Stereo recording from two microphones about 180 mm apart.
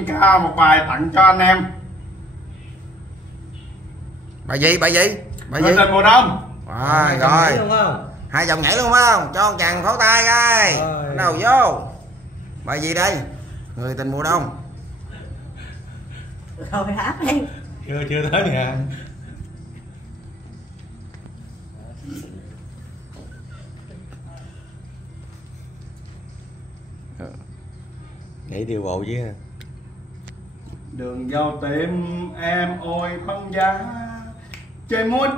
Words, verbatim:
Ca một bài tặng cho anh em. Bài gì? Bài gì? Bài gì? Tình mùa đông. À, rồi. Hai dòng nhảy luôn phải không? Cho chàng pháo tay coi. Nào vô. Bài gì đây? Người tình mùa đông. Thôi hát đi. Chưa chưa tới nè. Nhảy điều bộ chứ. Đường vào tìm em ôi băng giá chơi mút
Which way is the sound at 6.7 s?
10° right (ahead or behind).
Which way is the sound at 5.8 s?
5° left (ahead or behind).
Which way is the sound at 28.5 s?
45° left (ahead or behind).